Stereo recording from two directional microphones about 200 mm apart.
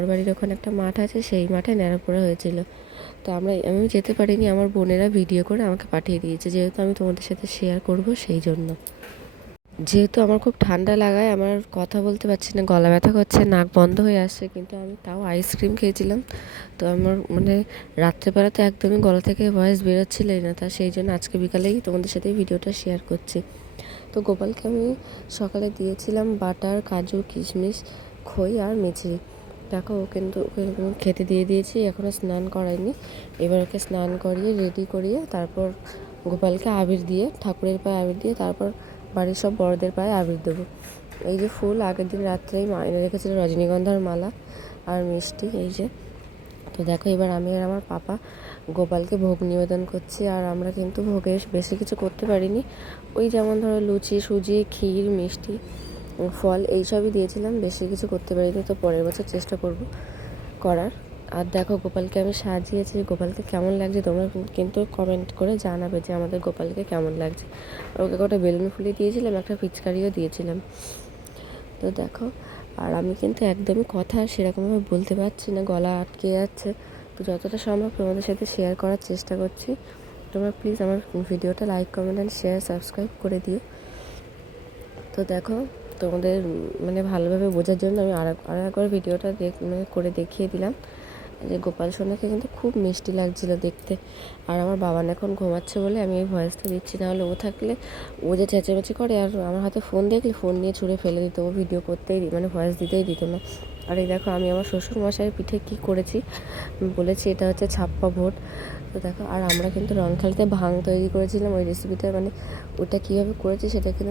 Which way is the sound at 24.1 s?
20° right (ahead or behind).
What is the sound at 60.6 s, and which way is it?
A woman's voice, 10° right (ahead or behind).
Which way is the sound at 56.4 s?
15° right (ahead or behind).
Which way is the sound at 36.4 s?
25° right (ahead or behind).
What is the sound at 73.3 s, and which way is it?
A woman's voice, 30° right (ahead or behind).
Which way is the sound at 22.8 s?
35° right (ahead or behind).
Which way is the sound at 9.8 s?
40° right (ahead or behind).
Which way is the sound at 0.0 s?
35° right (ahead or behind).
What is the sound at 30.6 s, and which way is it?
Speech, 30° right (ahead or behind).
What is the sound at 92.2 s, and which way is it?
Speech, 20° right (ahead or behind).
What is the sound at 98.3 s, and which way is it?
Speech, 20° right (ahead or behind).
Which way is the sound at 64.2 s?
25° right (ahead or behind).